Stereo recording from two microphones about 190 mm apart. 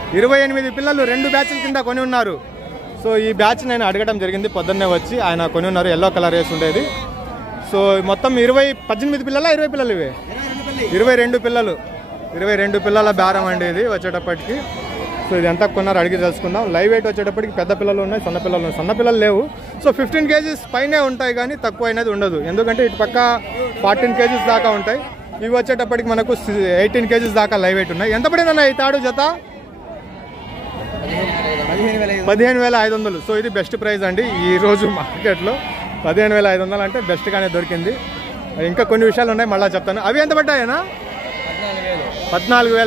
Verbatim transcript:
ఇరవై ఎనిమిది పిల్లలు రెండు బ్యాచ్ల కింద కొని ఉన్నారు. సో ఈ బ్యాచ్ నేను అడగడం జరిగింది పొద్దున్నే వచ్చి, ఆయన కొని ఉన్నారు, ఎల్లో కలర్ వేసి ఉండేది. సో మొత్తం ఇరవై పద్దెనిమిది పిల్లల ఇరవై పిల్లలు ఇవే ఇరవై రెండు పిల్లలు ఇరవై రెండు పిల్లల బేరం అండి ఇది వచ్చేటప్పటికి. సో ఇది ఎంత కొన్నారు అడిగి తెలుసుకుందాం. లైవ్ వెయిట్ వచ్చేటప్పటికి పెద్ద పిల్లలు ఉన్నాయి, సన్న పిల్లలు ఉన్నాయి. సన్న పిల్లలు లేవు. సో ఫిఫ్టీన్ కేజీస్ పైనే ఉంటాయి కానీ తక్కువ అయినది ఉండదు, ఎందుకంటే ఇటు పక్క ఫార్టీన్ కేజీస్ దాకా ఉంటాయి. ఇవి వచ్చేటప్పటికి మనకు ఎయిటీన్ కేజీస్ దాకా లైవ్ వెయిట్ ఉన్నాయి. ఎంత పడిందన్న ఈ తాడు జత? పదిహేను వేల ఐదు వందలు. సో ఇది బెస్ట్ ప్రైస్ అండి ఈరోజు మార్కెట్లో. పదిహేను వేల ఐదు వందలు అంటే బెస్ట్గానే దొరికింది. ఇంకా కొన్ని విషయాలు ఉన్నాయి, మళ్ళీ చెప్తాను. అవి ఎంత పడ్డాయనా? పద్నాలుగు వేలు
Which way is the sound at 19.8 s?
5° right (ahead or behind).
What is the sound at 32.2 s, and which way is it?
Speech, 5° right (ahead or behind).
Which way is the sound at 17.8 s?
10° left (ahead or behind).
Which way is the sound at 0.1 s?
Centre (ahead or behind).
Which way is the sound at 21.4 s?
Centre (ahead or behind).